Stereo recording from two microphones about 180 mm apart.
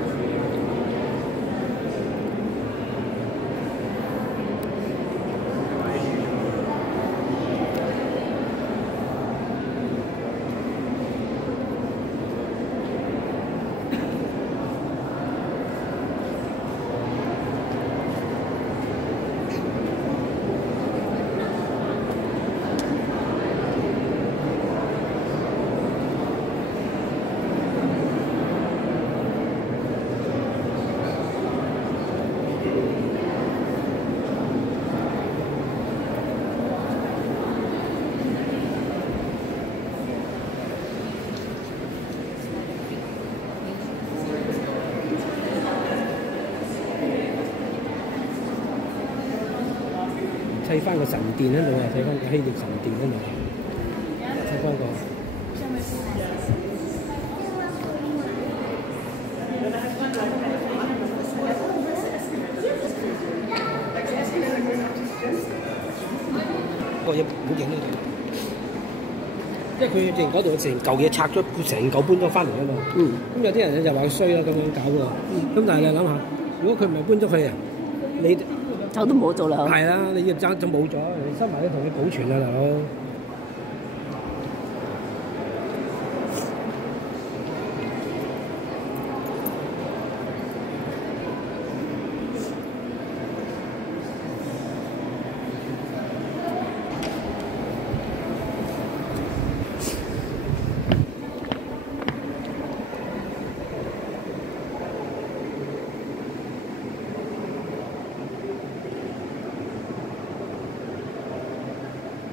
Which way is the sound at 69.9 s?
80° right.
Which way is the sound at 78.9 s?
10° right (ahead or behind).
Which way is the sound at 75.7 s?
75° right (ahead or behind).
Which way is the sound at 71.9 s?
45° right (ahead or behind).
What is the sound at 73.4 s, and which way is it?
Speech, 65° right (ahead or behind).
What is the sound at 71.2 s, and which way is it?
Speech, 35° right (ahead or behind).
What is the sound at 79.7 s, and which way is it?
Speech, 75° right (ahead or behind).